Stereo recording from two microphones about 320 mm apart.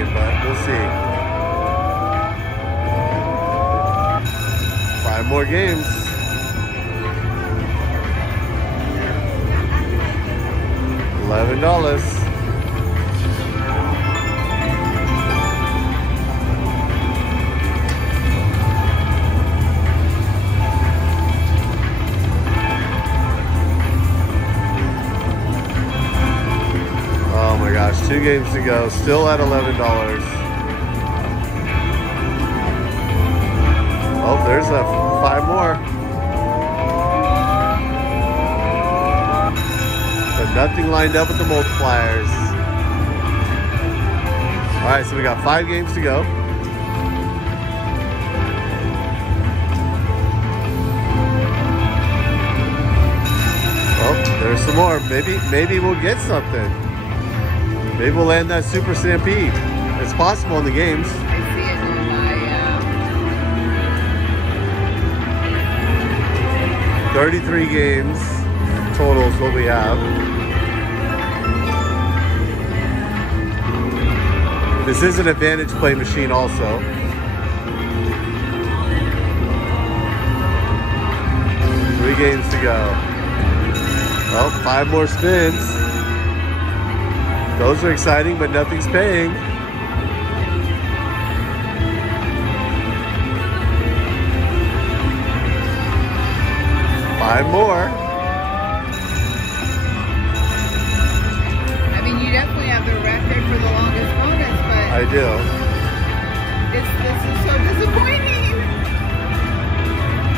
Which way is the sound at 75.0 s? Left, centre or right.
Centre.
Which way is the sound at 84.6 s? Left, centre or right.
Centre.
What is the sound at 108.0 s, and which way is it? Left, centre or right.
Music, left.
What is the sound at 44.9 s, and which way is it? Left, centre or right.
Speech, centre.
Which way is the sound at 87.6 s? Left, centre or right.
Centre.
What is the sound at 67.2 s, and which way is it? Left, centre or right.
Speech, centre.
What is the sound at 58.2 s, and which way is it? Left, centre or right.
Speech, centre.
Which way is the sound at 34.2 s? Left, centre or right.
Centre.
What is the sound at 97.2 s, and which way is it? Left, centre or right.
Speech, centre.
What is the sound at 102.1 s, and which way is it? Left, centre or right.
Music, left.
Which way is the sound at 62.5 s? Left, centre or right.
Left.